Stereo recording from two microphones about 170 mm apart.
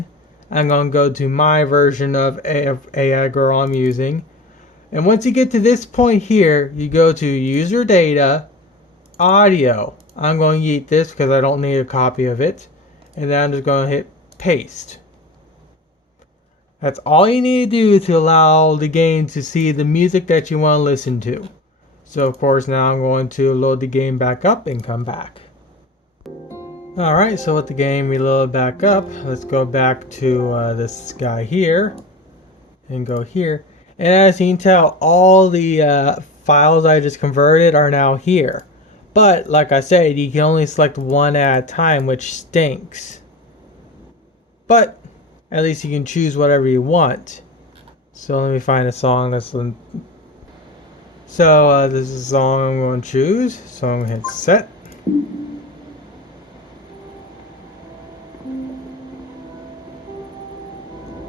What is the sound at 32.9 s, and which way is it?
Speech, 45° left (ahead or behind).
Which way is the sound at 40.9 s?
45° left (ahead or behind).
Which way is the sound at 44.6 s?
45° left (ahead or behind).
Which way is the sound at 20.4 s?
45° left (ahead or behind).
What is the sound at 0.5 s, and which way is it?
Speech, 45° left (ahead or behind).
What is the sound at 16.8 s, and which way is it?
Speech, 35° left (ahead or behind).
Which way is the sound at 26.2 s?
Centre (ahead or behind).